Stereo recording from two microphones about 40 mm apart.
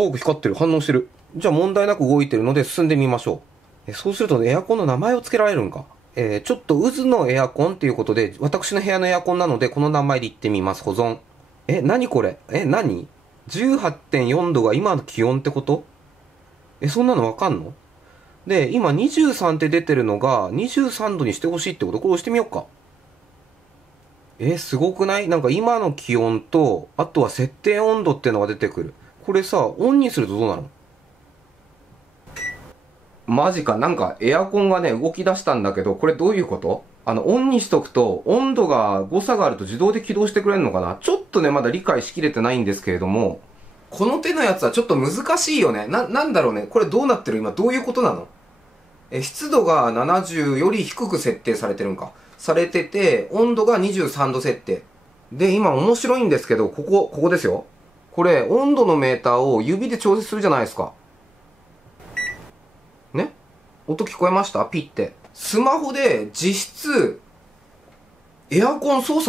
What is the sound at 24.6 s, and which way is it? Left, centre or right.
Speech, centre.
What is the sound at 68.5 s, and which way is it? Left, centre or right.
Speech, centre.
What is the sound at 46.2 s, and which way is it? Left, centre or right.
Speech, centre.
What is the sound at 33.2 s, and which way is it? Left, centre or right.
Speech, right.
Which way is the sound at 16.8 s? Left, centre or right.
Right.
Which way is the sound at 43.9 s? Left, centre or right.
Centre.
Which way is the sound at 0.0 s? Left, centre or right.
Centre.